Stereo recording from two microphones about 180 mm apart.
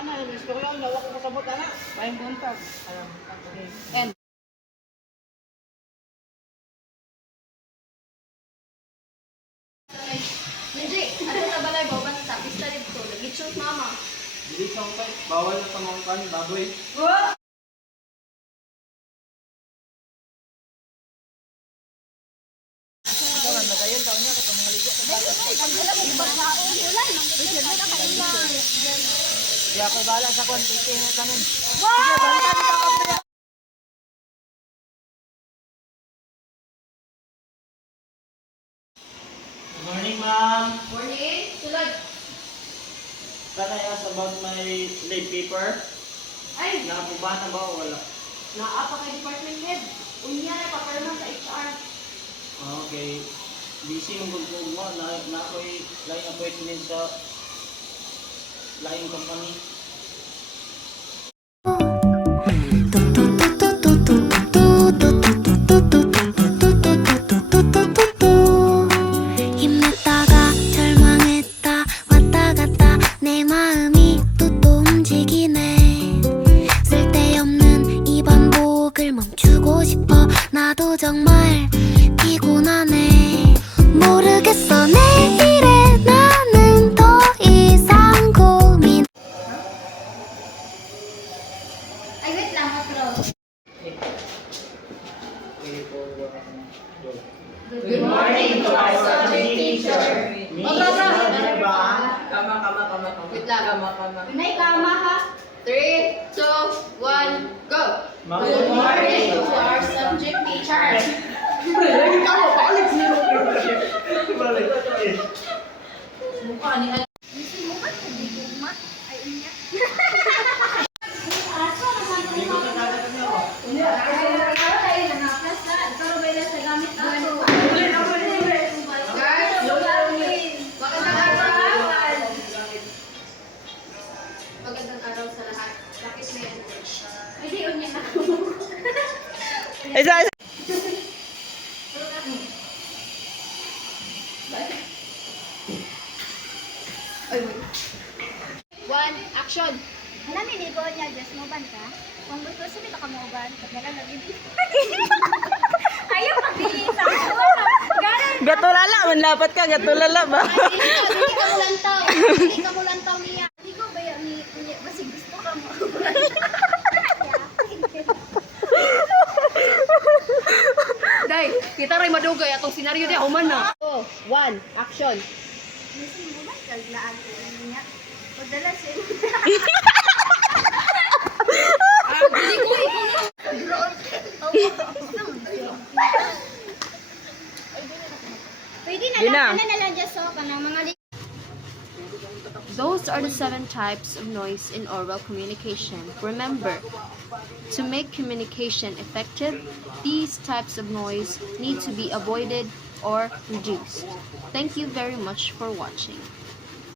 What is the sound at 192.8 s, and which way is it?
A woman's voice, 10° right (ahead or behind).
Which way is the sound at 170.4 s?
35° left (ahead or behind).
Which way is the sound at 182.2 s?
5° left (ahead or behind).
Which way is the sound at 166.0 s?
15° left (ahead or behind).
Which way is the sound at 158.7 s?
15° left (ahead or behind).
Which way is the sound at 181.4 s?
15° right (ahead or behind).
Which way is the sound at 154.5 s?
5° left (ahead or behind).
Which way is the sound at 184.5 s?
10° left (ahead or behind).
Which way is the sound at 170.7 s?
15° left (ahead or behind).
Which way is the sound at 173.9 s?
35° left (ahead or behind).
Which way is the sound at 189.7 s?
55° right (ahead or behind).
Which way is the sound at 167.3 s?
65° left (ahead or behind).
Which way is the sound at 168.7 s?
25° left (ahead or behind).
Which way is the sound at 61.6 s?
Centre (ahead or behind).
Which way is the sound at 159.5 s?
15° left (ahead or behind).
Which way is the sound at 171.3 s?
15° right (ahead or behind).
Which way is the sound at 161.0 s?
5° right (ahead or behind).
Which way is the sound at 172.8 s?
10° right (ahead or behind).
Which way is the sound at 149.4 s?
45° left (ahead or behind).